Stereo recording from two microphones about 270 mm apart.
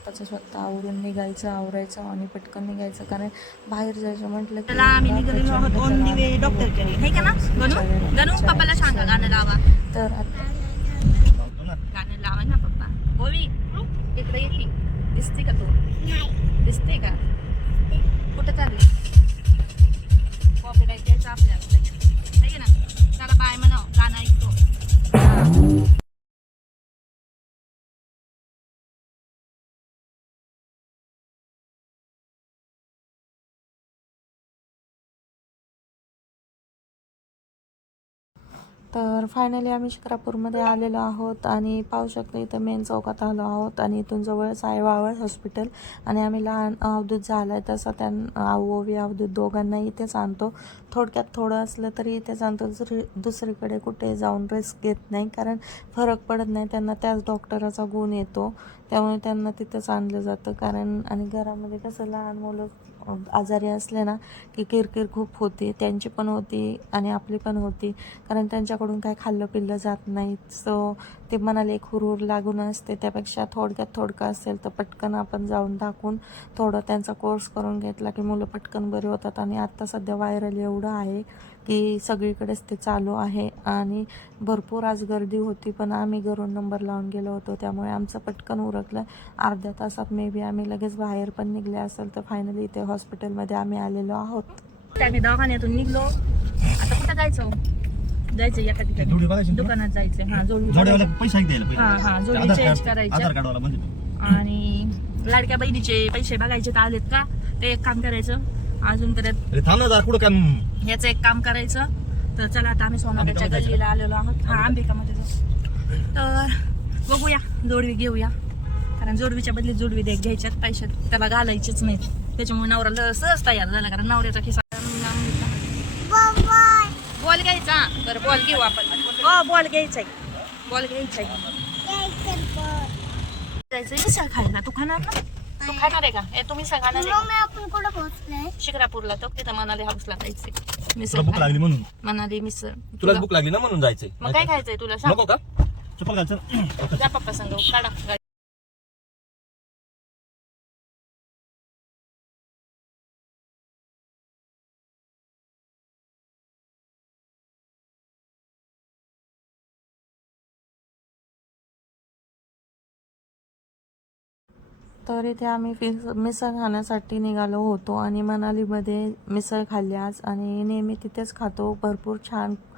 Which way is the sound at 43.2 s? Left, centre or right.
Centre.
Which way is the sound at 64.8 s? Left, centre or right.
Centre.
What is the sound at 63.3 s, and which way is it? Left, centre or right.
Speech, centre.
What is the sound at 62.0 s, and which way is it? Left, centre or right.
Speech, left.